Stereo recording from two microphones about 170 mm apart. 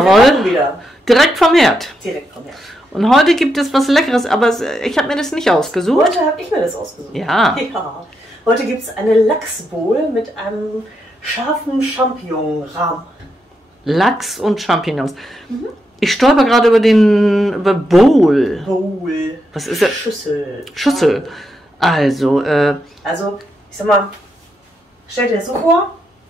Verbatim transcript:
Jawohl. Wieder. Direkt vom Herd. Direkt vom Herd. Und heute gibt es was Leckeres, aber ich habe mir das nicht ausgesucht. Heute habe ich mir das ausgesucht. Ja. ja. Heute gibt es eine Lachsbowl mit einem scharfen Champignon-Rahm. Lachs und Champignons. Mhm. Ich stolper gerade über den über Bowl. Bowl. Was ist das? Schüssel. Schüssel. Also, äh, also, ich sag mal, stell dir das so vor,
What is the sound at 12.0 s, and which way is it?
Speech, 15° right (ahead or behind).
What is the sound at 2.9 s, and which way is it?
Speech, centre (ahead or behind).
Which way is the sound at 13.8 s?
Centre (ahead or behind).